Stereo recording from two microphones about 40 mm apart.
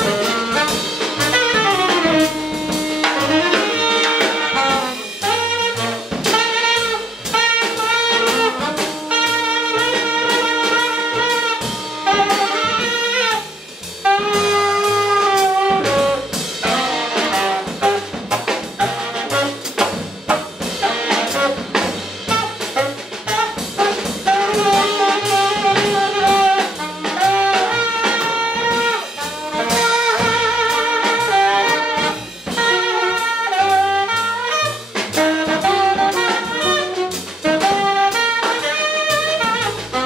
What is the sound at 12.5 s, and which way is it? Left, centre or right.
Music, right.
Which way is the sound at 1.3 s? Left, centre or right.
Right.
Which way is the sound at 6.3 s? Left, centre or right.
Centre.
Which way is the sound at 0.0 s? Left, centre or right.
Centre.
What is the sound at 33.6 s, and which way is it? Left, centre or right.
Saxophone, right.